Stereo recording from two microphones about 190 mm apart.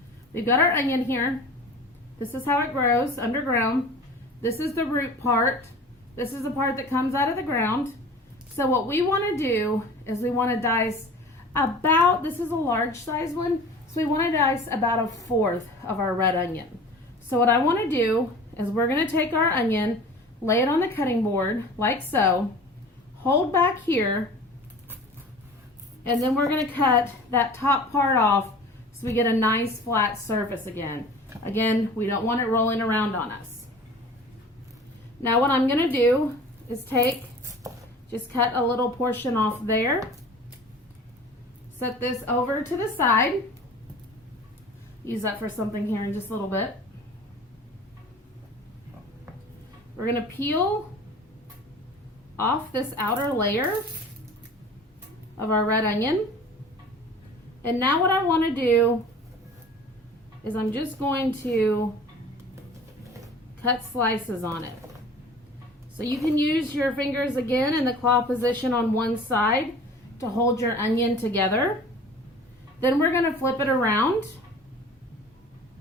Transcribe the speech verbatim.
We've got our onion here. This is how it grows underground. This is the root part. This is the part that comes out of the ground. So what we want to do is we want to dice about, this is a large size one, so we want to dice about a fourth of our red onion. So what I want to do is we're going to take our onion, lay it on the cutting board like so, hold back here, and then we're going to cut that top part off so we get a nice flat surface again. Again, we don't want it rolling around on us. Now what I'm going to do is take, just cut a little portion off there, set this over to the side, use that for something here in just a little bit. We're going to peel off this outer layer of our red onion. And now what I want to do is I'm just going to cut slices on it. So you can use your fingers again in the claw position on one side to hold your onion together. Then we're going to flip it around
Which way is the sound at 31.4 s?
10° left (ahead or behind).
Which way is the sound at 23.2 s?
10° left (ahead or behind).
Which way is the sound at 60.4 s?
10° left (ahead or behind).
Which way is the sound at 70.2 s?
15° left (ahead or behind).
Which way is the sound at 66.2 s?
5° left (ahead or behind).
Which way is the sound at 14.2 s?
15° left (ahead or behind).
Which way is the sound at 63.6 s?
10° left (ahead or behind).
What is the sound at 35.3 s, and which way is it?
Speech, 10° left (ahead or behind).